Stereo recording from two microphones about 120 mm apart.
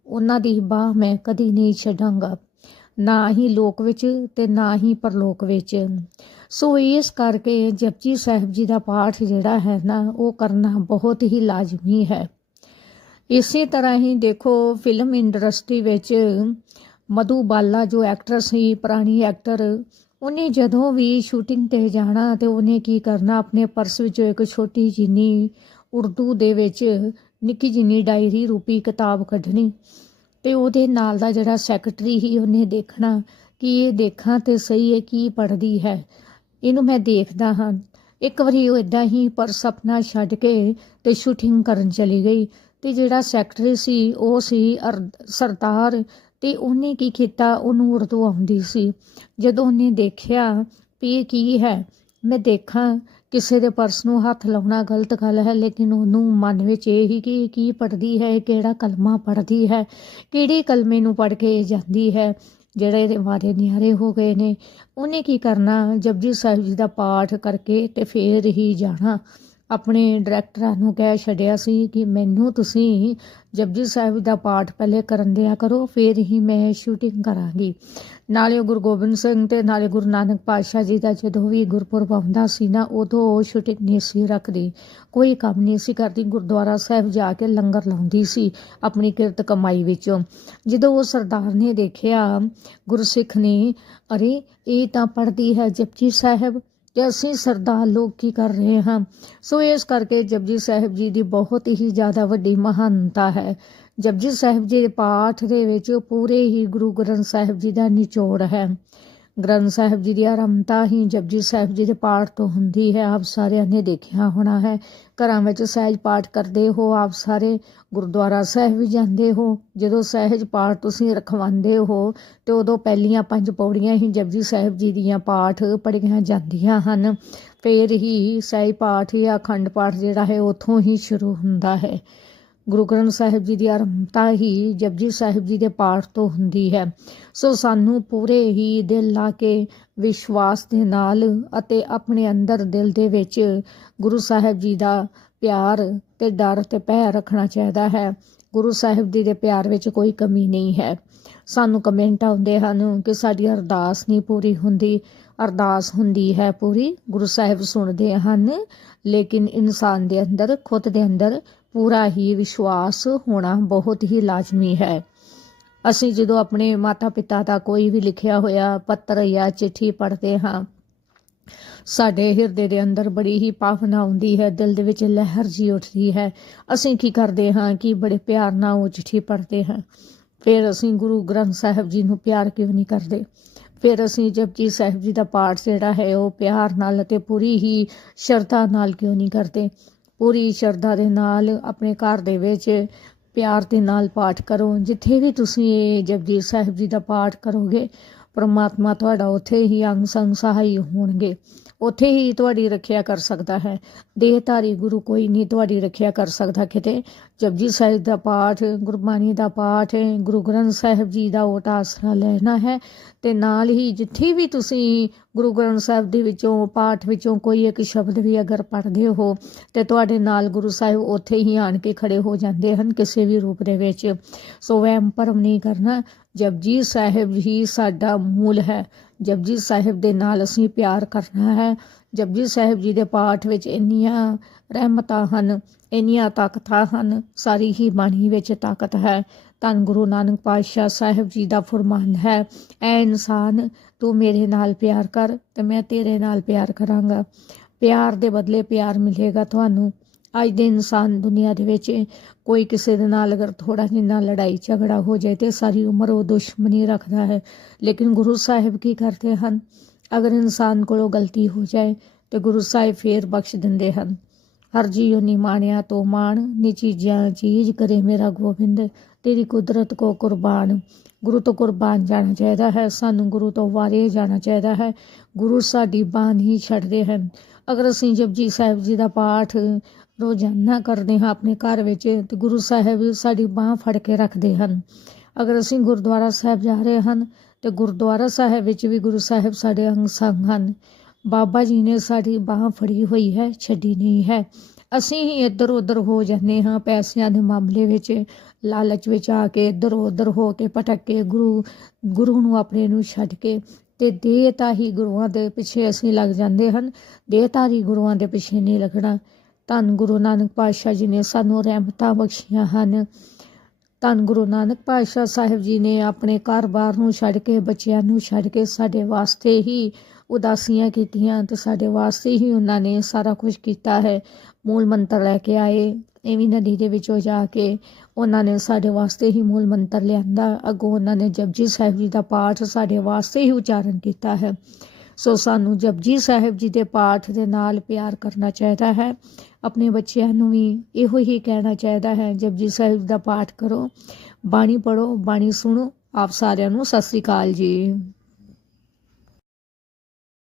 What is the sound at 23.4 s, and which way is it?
A woman's voice, 45° left (ahead or behind).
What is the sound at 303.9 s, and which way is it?
A woman's voice, 35° left (ahead or behind).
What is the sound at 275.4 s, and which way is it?
Speech, 40° left (ahead or behind).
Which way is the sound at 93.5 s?
45° left (ahead or behind).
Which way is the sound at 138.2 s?
45° left (ahead or behind).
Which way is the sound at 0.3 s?
45° left (ahead or behind).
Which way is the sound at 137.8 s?
25° left (ahead or behind).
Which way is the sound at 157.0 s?
40° left (ahead or behind).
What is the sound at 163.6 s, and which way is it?
A woman's voice, 35° left (ahead or behind).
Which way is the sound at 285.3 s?
40° left (ahead or behind).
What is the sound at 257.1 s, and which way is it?
Speech, 50° left (ahead or behind).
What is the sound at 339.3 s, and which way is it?
A woman's voice, 55° left (ahead or behind).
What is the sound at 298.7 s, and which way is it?
Speech, 40° left (ahead or behind).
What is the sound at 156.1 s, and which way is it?
A woman's voice, 50° left (ahead or behind).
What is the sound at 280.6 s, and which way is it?
Speech, 45° left (ahead or behind).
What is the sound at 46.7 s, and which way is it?
Speech, 40° left (ahead or behind).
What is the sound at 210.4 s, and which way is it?
A woman's voice, 40° left (ahead or behind).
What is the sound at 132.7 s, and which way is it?
Speech, 40° left (ahead or behind).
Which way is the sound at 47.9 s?
40° left (ahead or behind).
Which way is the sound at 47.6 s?
30° left (ahead or behind).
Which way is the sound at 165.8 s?
40° left (ahead or behind).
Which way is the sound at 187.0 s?
40° left (ahead or behind).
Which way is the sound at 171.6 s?
40° left (ahead or behind).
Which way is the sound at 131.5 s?
50° left (ahead or behind).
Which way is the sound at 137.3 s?
35° left (ahead or behind).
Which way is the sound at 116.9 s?
35° left (ahead or behind).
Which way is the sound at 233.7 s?
45° left (ahead or behind).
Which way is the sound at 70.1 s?
40° left (ahead or behind).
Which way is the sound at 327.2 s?
45° left (ahead or behind).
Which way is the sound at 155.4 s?
30° left (ahead or behind).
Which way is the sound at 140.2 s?
35° left (ahead or behind).